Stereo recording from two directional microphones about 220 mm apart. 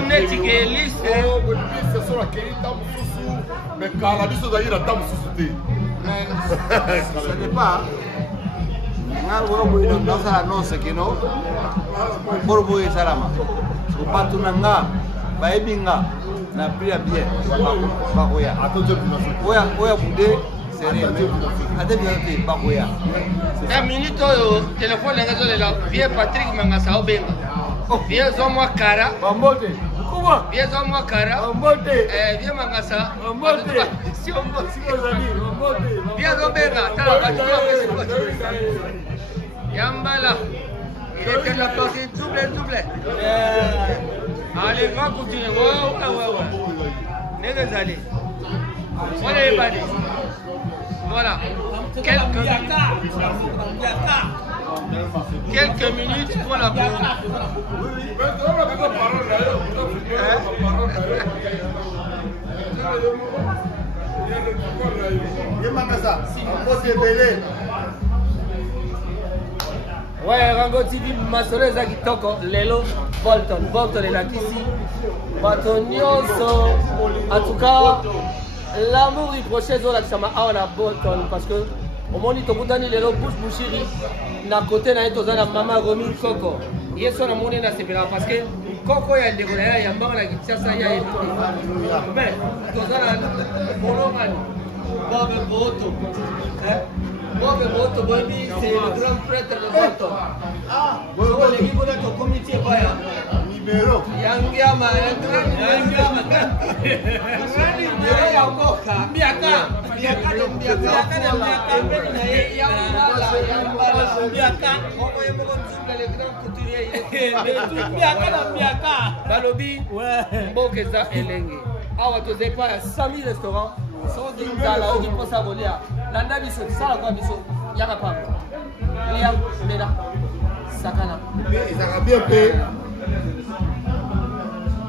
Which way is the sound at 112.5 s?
40° right (ahead or behind).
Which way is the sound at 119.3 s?
45° right (ahead or behind).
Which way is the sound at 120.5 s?
40° right (ahead or behind).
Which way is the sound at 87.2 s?
40° right (ahead or behind).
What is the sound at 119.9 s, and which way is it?
Speech, 25° right (ahead or behind).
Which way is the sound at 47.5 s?
10° right (ahead or behind).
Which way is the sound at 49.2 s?
5° right (ahead or behind).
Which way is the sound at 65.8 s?
35° left (ahead or behind).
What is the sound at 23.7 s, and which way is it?
A man's voice, centre (ahead or behind).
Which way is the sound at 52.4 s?
45° right (ahead or behind).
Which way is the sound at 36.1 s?
5° right (ahead or behind).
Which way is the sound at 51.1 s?
5° right (ahead or behind).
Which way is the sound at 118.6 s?
25° right (ahead or behind).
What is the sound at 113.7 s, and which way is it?
A man's voice, 40° right (ahead or behind).